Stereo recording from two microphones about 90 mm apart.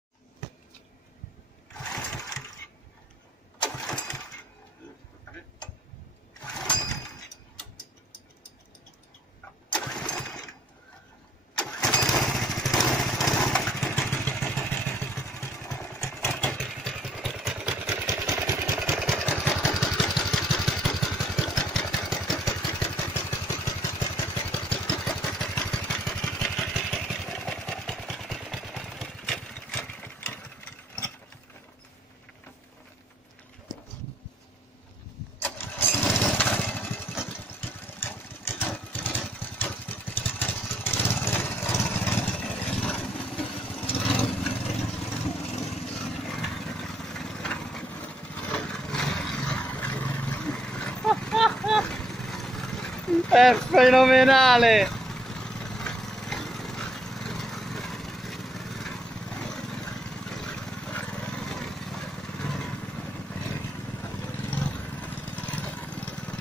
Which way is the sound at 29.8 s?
20° left (ahead or behind).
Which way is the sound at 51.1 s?
Centre (ahead or behind).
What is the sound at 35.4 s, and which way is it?
Lawn mower, 25° left (ahead or behind).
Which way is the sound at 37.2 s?
25° left (ahead or behind).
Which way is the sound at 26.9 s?
Centre (ahead or behind).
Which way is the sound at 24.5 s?
15° left (ahead or behind).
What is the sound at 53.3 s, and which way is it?
Speech, centre (ahead or behind).